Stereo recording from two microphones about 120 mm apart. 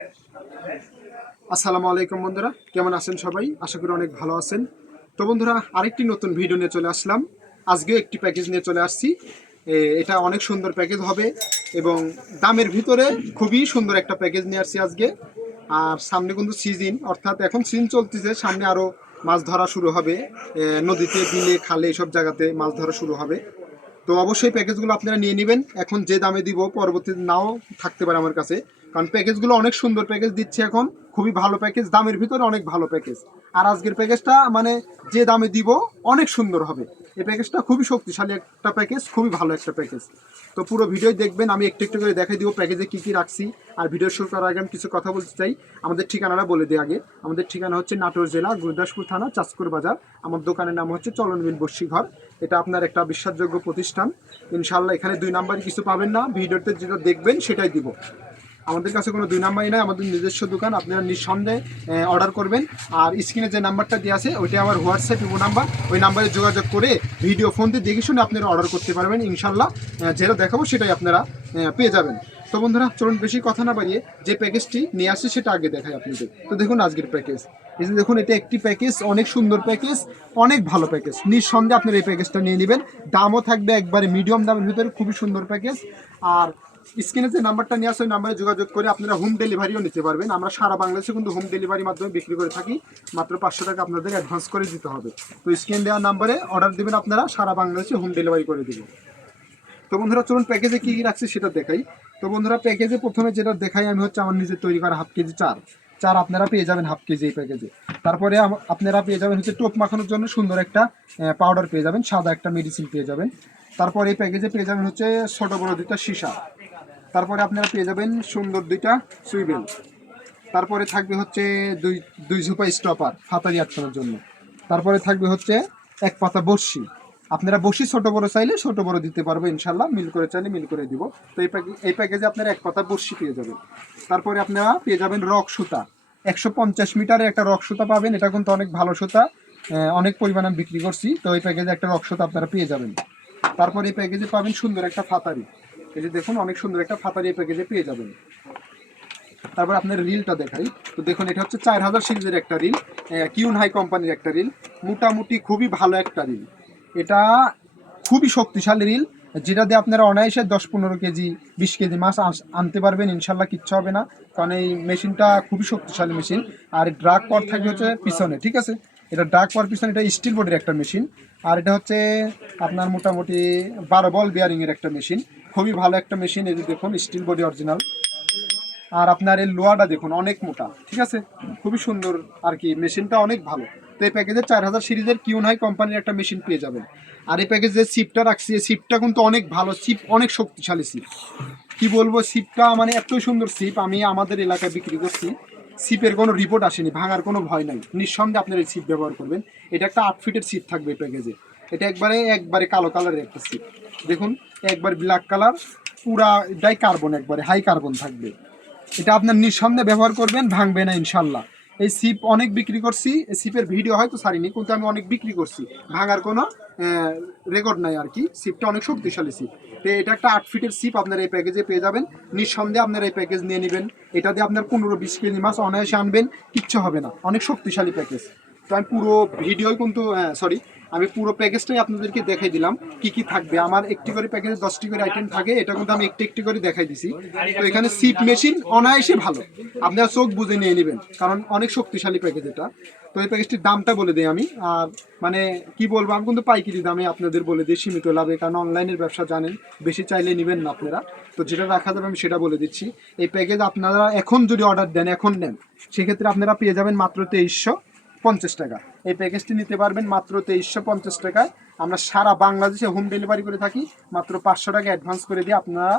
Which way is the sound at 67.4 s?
20° right (ahead or behind).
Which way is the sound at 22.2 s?
25° right (ahead or behind).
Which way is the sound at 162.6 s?
20° right (ahead or behind).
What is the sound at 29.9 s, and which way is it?
Speech, 20° right (ahead or behind).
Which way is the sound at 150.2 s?
25° right (ahead or behind).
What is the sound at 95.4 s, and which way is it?
Speech, 25° right (ahead or behind).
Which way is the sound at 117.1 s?
25° right (ahead or behind).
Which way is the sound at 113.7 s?
20° right (ahead or behind).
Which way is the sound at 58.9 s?
15° right (ahead or behind).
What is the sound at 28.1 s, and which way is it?
Speech, 10° left (ahead or behind).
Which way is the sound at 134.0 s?
25° right (ahead or behind).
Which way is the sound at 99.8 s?
15° right (ahead or behind).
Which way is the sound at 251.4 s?
25° right (ahead or behind).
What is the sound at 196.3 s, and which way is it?
Speech, 25° right (ahead or behind).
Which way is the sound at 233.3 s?
20° right (ahead or behind).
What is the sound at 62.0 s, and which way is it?
Speech, 25° right (ahead or behind).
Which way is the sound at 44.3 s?
20° right (ahead or behind).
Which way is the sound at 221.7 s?
25° right (ahead or behind).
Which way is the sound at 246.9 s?
35° right (ahead or behind).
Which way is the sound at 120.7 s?
25° right (ahead or behind).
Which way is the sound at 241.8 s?
5° right (ahead or behind).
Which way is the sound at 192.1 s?
15° right (ahead or behind).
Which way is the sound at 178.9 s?
30° right (ahead or behind).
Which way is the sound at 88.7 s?
25° right (ahead or behind).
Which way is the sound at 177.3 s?
30° right (ahead or behind).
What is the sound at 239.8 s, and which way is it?
Speech, 20° right (ahead or behind).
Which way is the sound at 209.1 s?
20° right (ahead or behind).